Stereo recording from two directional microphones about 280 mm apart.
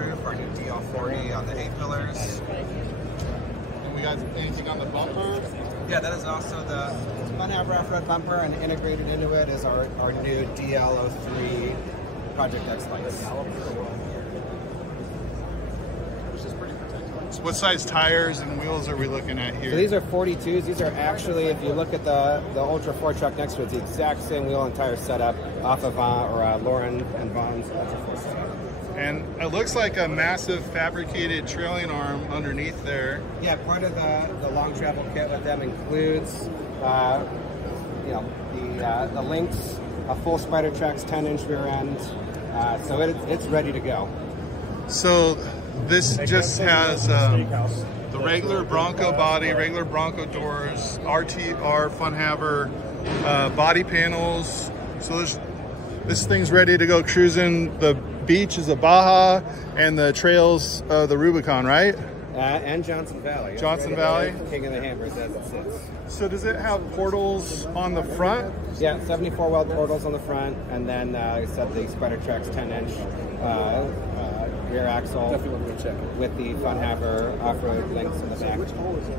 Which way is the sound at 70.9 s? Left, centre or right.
Left.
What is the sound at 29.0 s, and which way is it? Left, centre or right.
Speech, centre.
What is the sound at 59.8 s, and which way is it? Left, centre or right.
Speech, centre.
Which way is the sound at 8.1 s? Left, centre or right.
Left.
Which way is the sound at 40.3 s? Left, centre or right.
Left.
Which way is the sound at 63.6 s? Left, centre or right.
Centre.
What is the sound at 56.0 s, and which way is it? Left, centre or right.
Speech, centre.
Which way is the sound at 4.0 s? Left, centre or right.
Centre.